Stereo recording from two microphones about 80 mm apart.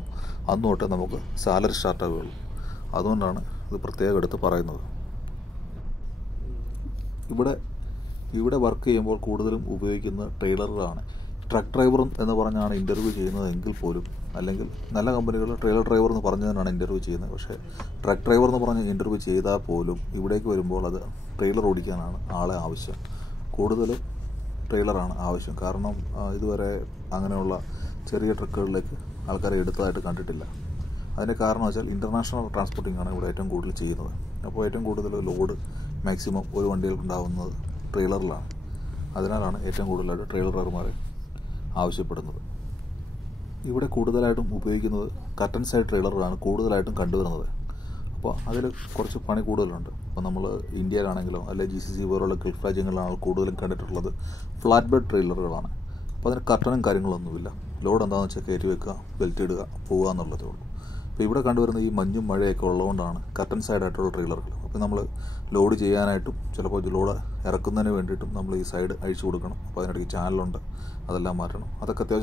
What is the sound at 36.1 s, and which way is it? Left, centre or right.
Speech, left.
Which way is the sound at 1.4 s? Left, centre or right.
Left.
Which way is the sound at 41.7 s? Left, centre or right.
Left.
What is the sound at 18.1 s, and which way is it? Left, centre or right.
Speech, left.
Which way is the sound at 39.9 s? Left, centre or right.
Left.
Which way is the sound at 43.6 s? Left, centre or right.
Left.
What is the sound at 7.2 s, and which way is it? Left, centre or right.
Speech, left.